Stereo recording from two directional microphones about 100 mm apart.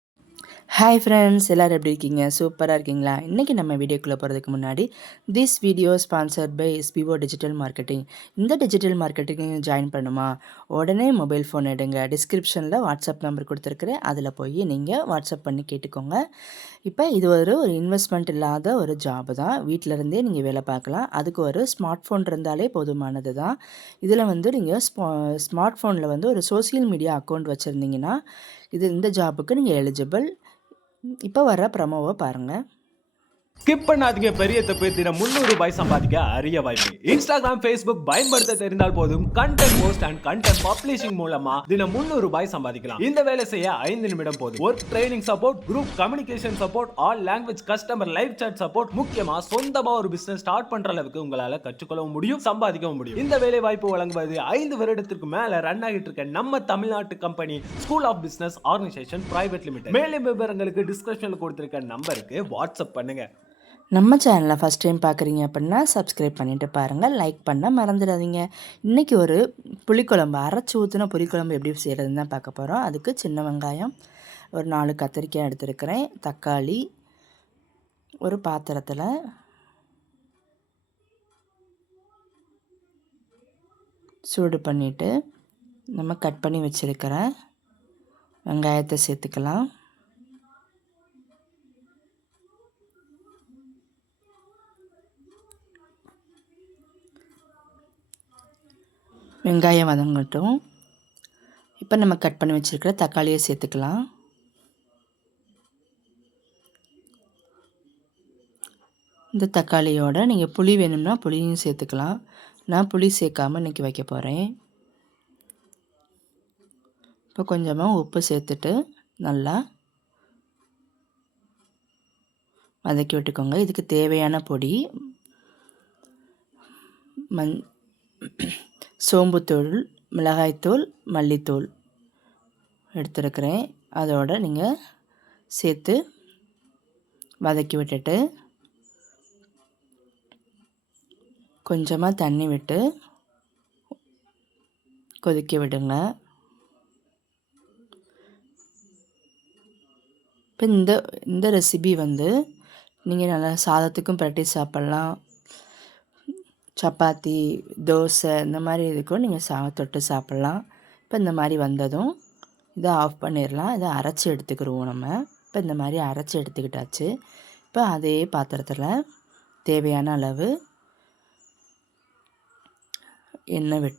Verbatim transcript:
Hi friends, எல்லோரும் எப்படி இருக்கீங்க? சூப்பராக இருக்கீங்களா? இன்றைக்கி நம்ம வீடியோக்குள்ளே போகிறதுக்கு முன்னாடி this video sponsored by SPO digital marketing. இந்த டிஜிட்டல் மார்க்கெட்டிங் ஜாயின் பண்ணுமா? உடனே மொபைல் ஃபோன் எடுங்க. டிஸ்கிரிப்ஷனில் வாட்ஸ்அப் நம்பர் கொடுத்துருக்குறேன், அதில் போய் நீங்கள் வாட்ஸ்அப் பண்ணி கேட்டுக்கோங்க. இப்போ இது ஒரு ஒரு இன்வெஸ்ட்மெண்ட் இல்லாத ஒரு ஜாப் தான். வீட்டிலருந்தே நீங்கள் வேலை பார்க்கலாம். அதுக்கு ஒரு ஸ்மார்ட் ஃபோன் இருந்தாலே போதுமானது தான். இதில் வந்து நீங்கள் ஸ்மா ஸ்மார்ட் ஃபோனில் வந்து ஒரு சோசியல் மீடியா அக்கௌண்ட் வச்சுருந்தீங்கன்னா இது இந்த ஜாபுக்கு நீங்கள் எலிஜிபிள். இப்போ வர ப்ரமோவை பாருங்கள். ஸ்கிப் பண்ணாதீங்க. பெரிய தப்பு. தினம் முந்நூறு ரூபாய் சம்பாதிக்க அரிய வாய்ப்பு. இன்ஸ்டாகிராம், ஃபேஸ்புக் பயன்படுத்த தெரிந்தால் போதும். Content post and content publishing மூலமா தினம் முந்நூறு ரூபாய் சம்பாதிக்கலாம். இந்த வேலை செய்ய ஐந்து நிமிடம் போதும். Work training support, group communication support, all language customer live chat support. முக்கியமா சொந்தமா ஒரு பிசினஸ் ஸ்டார்ட் பண்ற அளவுக்கு உங்களால கற்றுக்கொள்ளவும் முடியும், சம்பாதிக்கவும் முடியும். இந்த வேலை வாய்ப்பு வழங்குவது ஐந்து வருடத்திற்கு மேல ரன் ஆகிட்டு இருக்க நம்ம தமிழ்நாட்டு company school of business organisation private limited. மேலும் விவரங்களுக்கு டிஸ்கிரிப்ஷன்ல கொடுத்திருக்க நம்பருக்கு வாட்ஸ்அப் பண்ணுங்க. நம்ம சேனலை ஃபஸ்ட் டைம் பார்க்குறீங்க அப்படின்னா சப்ஸ்கிரைப் பண்ணிவிட்டு பாருங்கள், லைக் பண்ண மறந்துடாதீங்க. இன்றைக்கி ஒரு புளிக்குழம்பு, அரைச்சி ஊற்றின புளிக்குழம்பு எப்படி செய்கிறதுன்னு தான் பார்க்க போகிறோம். அதுக்கு சின்ன வெங்காயம், ஒரு நாலு கத்திரிக்காய் எடுத்துருக்கிறேன், தக்காளி, ஒரு பாத்திரத்தில் சூடு பண்ணிவிட்டு நம்ம கட் பண்ணி வச்சுருக்கிற வெங்காயத்தை சேர்த்துக்கலாம். வெங்காயம் வதங்கட்டும். இப்போ நம்ம கட் பண்ணி வச்சுருக்கிற தக்காளியை சேர்த்துக்கலாம். இந்த தக்காளியோட நீங்கள் புளி வேணும்னா புளியும் சேர்த்துக்கலாம். நான் புளி சேர்க்காமல் இன்றைக்கி வைக்க போகிறேன். இப்போ கொஞ்சமாக உப்பு சேர்த்துட்டு நல்லா வதக்கி விட்டுக்கோங்க. இதுக்கு தேவையான பொடி மண் சோம்புத்தூள், மிளகாய்த்தூள், மல்லித்தூள் எடுத்துருக்கிறேன். அதோடு நீங்கள் சேர்த்து வதக்கி விட்டுட்டு கொஞ்சமாக தண்ணி விட்டு கொதிக்க விடுங்க. இப்போ இந்த இந்த ரெசிபி வந்து நீங்கள் நல்லா சாதத்துக்கும் பிரட்டி சாப்பிட்லாம், சப்பாத்தி, தோசை இந்த மாதிரி இதுக்கும் நீங்கள் சா தொட்டு சாப்பிட்லாம். இப்போ இந்த மாதிரி வந்ததும் இதை ஆஃப் பண்ணிடலாம். இதை அரைச்சி எடுத்துக்கிடுவோம் நம்ம. இப்போ இந்த மாதிரி அரைச்சி எடுத்துக்கிட்டாச்சு. இப்போ அதே பாத்திரத்தில் தேவையான அளவு எண்ணெய் விட்டு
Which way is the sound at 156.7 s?
40° right (ahead or behind).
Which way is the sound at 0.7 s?
40° right (ahead or behind).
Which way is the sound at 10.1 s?
25° right (ahead or behind).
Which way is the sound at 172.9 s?
35° right (ahead or behind).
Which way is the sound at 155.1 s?
40° right (ahead or behind).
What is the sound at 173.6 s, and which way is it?
A woman's voice, 30° right (ahead or behind).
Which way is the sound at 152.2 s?
40° right (ahead or behind).